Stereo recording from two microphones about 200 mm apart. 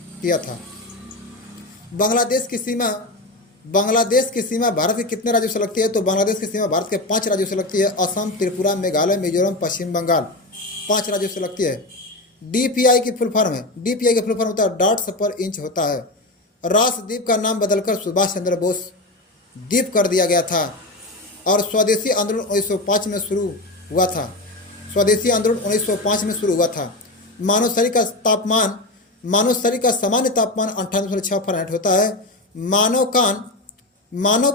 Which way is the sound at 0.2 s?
40° left (ahead or behind).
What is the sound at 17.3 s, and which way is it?
A man's voice, 40° left (ahead or behind).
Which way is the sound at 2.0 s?
45° left (ahead or behind).